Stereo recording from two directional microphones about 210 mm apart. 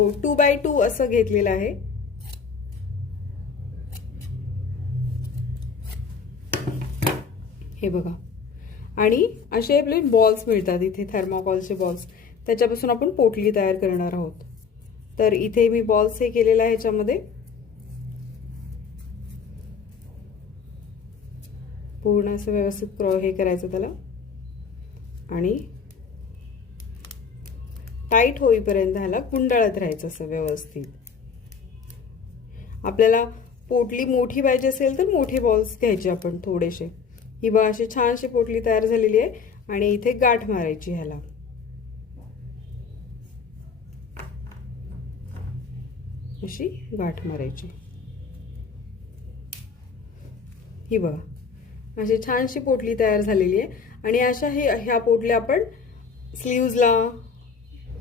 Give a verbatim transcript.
To by two असं घेतलेलं आहे. हे बघा, आणि असे आपले बॉल्स मिळतात इथे, थर्माकोलचे बॉल्स, त्याच्यापासून आपण पोटली तयार करणार आहोत. तर इथे मी बॉल्स हे केलेला आहे ह्याच्यामध्ये. पूर्ण असं व्यवस्थित हे करायचं त्याला, आणि टाईट होईपर्यंत ह्याला गुंडाळत राहायचं असं व्यवस्थित. आपल्याला पोटली मोठी पाहिजे असेल तर मोठे बॉल्स घ्यायचे आपण थोडेसे. ही बघा अशी छानशी पोटली तयार झालेली आहे, आणि इथे गाठ मारायची ह्याला. अशी गाठ मारायची. ही बघा अशी छानशी पोटली तयार झालेली आहे. आणि अशा हे ह्या पोटल्या आपण स्लीव्जला,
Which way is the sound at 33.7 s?
40° left (ahead or behind).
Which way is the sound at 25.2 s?
40° left (ahead or behind).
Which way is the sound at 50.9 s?
40° left (ahead or behind).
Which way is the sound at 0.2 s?
35° left (ahead or behind).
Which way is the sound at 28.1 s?
40° left (ahead or behind).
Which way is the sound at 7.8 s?
35° left (ahead or behind).